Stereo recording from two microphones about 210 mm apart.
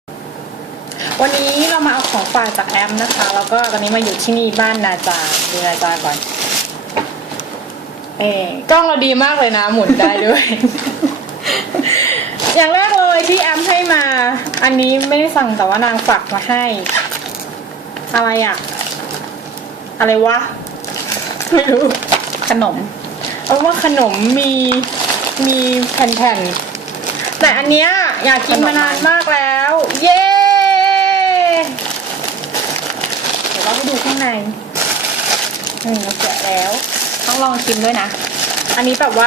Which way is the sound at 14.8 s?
15° left (ahead or behind).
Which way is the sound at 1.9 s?
20° left (ahead or behind).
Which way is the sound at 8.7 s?
20° left (ahead or behind).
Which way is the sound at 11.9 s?
15° left (ahead or behind).